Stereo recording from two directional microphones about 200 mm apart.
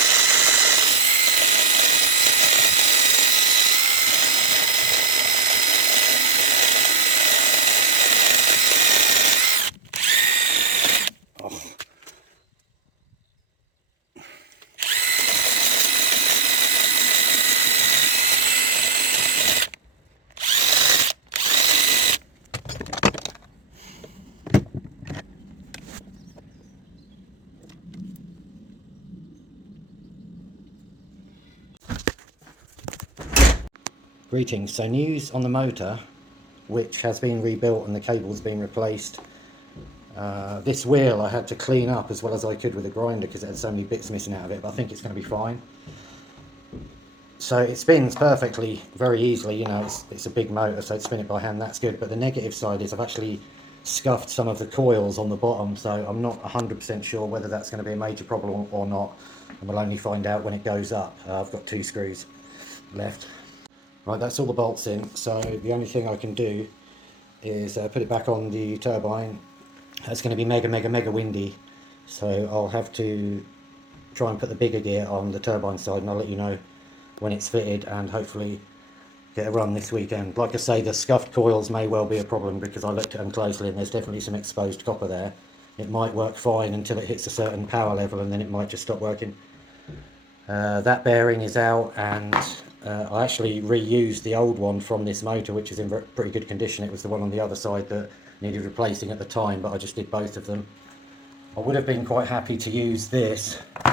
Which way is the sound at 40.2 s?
20° right (ahead or behind).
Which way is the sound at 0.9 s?
35° right (ahead or behind).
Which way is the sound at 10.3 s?
40° right (ahead or behind).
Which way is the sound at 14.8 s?
40° right (ahead or behind).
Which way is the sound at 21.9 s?
35° right (ahead or behind).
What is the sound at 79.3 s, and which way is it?
Speech, centre (ahead or behind).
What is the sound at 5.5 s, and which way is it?
Tools, 35° right (ahead or behind).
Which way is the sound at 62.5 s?
25° right (ahead or behind).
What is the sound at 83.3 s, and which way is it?
Speech, 20° right (ahead or behind).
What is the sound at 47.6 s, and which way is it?
Speech, 25° right (ahead or behind).